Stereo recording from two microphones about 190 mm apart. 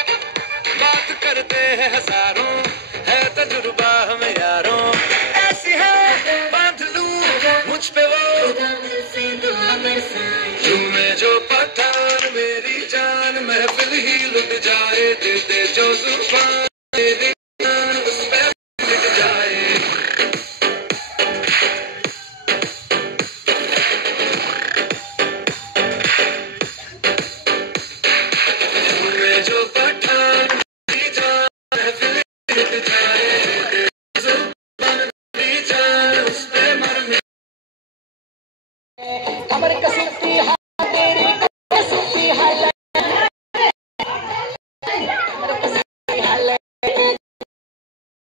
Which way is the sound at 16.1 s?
60° right (ahead or behind).